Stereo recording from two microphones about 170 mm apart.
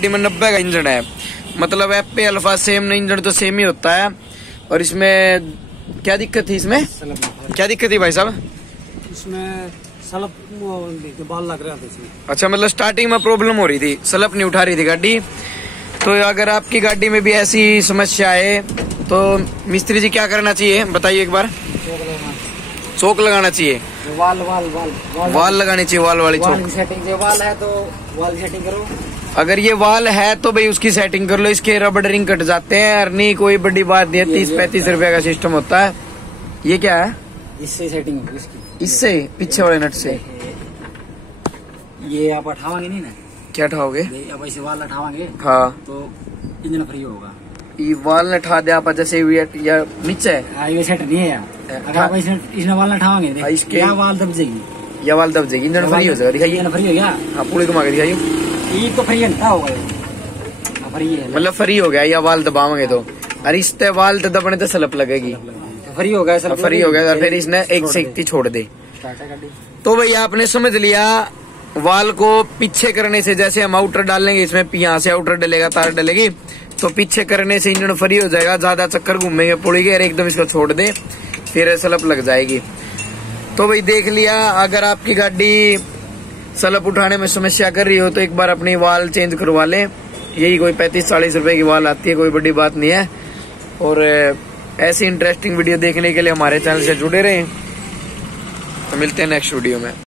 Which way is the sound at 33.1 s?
Centre (ahead or behind).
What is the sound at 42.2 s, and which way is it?
Speech, 40° right (ahead or behind).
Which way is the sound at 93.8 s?
35° left (ahead or behind).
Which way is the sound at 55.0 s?
15° left (ahead or behind).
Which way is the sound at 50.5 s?
45° right (ahead or behind).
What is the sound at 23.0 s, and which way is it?
A man's voice, centre (ahead or behind).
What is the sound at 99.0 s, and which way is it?
Speech, centre (ahead or behind).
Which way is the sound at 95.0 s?
15° left (ahead or behind).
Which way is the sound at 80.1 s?
15° left (ahead or behind).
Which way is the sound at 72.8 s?
15° left (ahead or behind).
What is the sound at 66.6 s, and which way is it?
A man's voice, 20° left (ahead or behind).